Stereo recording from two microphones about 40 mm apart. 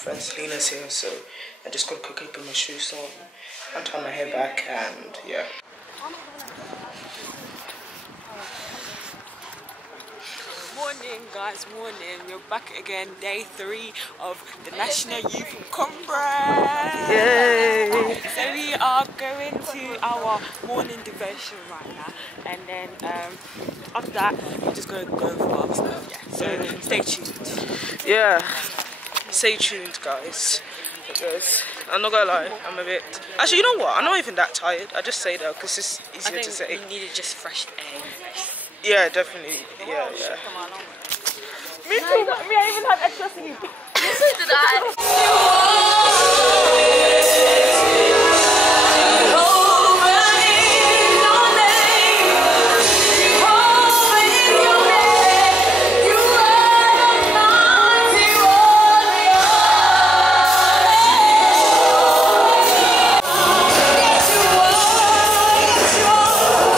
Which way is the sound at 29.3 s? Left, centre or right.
Centre.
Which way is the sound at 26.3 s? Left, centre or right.
Centre.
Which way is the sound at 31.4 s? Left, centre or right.
Left.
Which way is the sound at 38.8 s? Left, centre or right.
Centre.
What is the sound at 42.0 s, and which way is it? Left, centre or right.
Speech, left.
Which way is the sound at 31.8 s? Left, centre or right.
Left.